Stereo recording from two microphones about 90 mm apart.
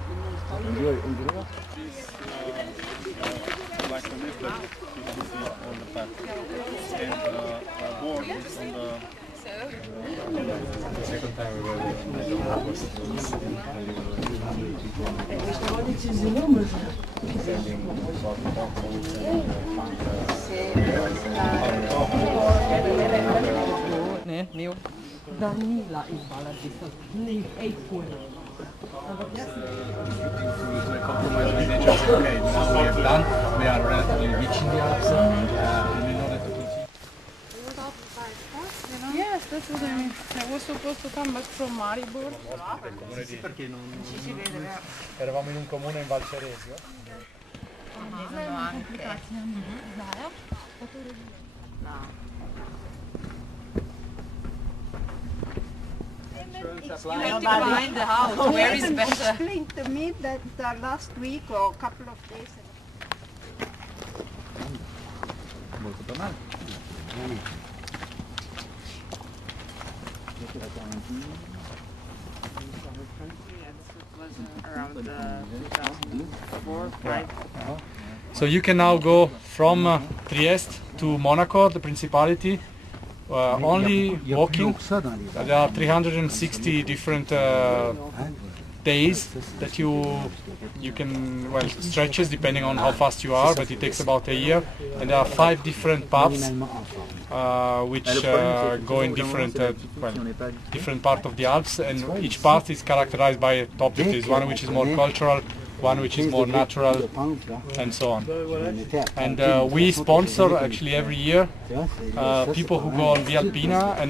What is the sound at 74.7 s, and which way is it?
Speech, 30° left (ahead or behind).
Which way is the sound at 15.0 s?
Centre (ahead or behind).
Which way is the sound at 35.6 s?
Centre (ahead or behind).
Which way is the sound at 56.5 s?
15° left (ahead or behind).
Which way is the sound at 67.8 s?
Centre (ahead or behind).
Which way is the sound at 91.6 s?
Centre (ahead or behind).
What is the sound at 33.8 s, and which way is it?
Speech, 15° left (ahead or behind).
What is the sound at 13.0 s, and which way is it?
Speech, centre (ahead or behind).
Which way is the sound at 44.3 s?
15° right (ahead or behind).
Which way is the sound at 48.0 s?
5° left (ahead or behind).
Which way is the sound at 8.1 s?
Centre (ahead or behind).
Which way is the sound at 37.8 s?
Centre (ahead or behind).